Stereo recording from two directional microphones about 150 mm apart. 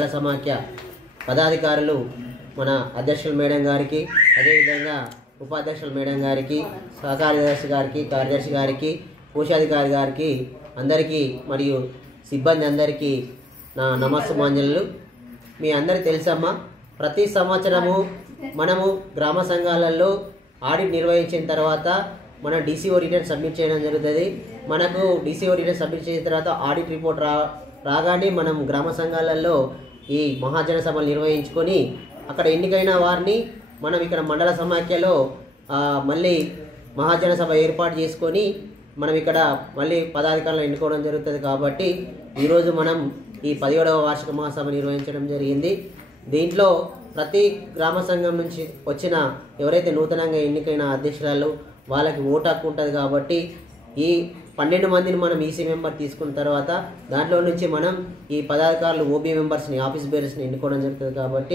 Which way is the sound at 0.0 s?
35° right (ahead or behind).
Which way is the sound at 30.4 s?
30° right (ahead or behind).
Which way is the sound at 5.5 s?
40° right (ahead or behind).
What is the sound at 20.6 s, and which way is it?
Speech, 40° right (ahead or behind).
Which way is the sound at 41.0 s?
40° right (ahead or behind).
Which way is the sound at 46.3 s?
35° right (ahead or behind).